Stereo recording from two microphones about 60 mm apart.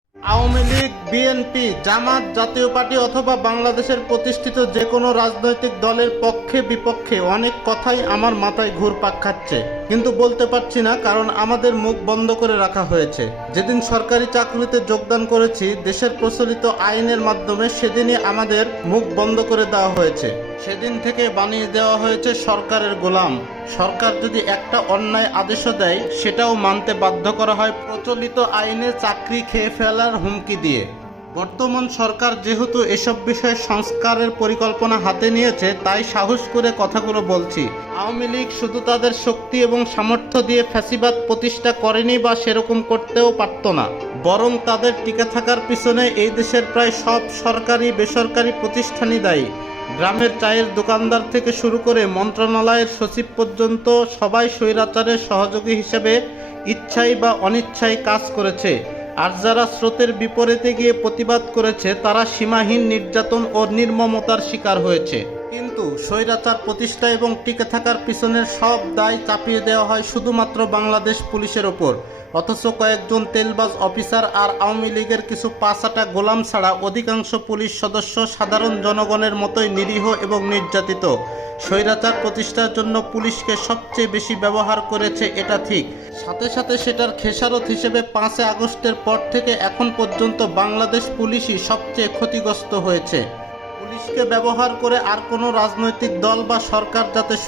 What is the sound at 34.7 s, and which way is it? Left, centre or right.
Music, right.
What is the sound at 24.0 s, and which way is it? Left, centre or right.
Speech, right.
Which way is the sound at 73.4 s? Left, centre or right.
Right.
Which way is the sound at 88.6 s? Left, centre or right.
Right.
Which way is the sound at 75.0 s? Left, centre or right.
Right.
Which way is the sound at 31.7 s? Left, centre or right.
Right.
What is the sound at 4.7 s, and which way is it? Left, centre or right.
A man's voice, right.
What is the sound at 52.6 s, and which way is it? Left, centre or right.
A man's voice, right.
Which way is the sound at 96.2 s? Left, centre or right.
Right.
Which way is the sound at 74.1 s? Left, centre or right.
Right.